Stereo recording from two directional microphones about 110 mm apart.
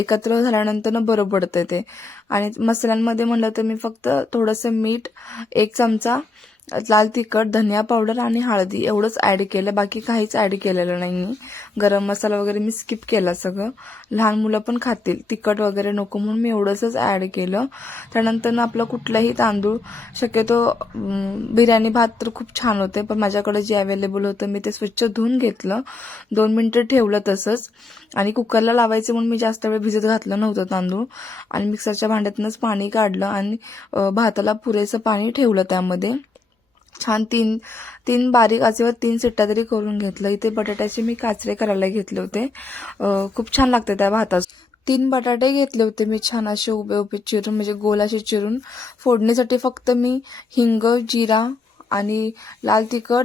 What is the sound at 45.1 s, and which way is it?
Speech, 40° left (ahead or behind).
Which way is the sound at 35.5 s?
35° left (ahead or behind).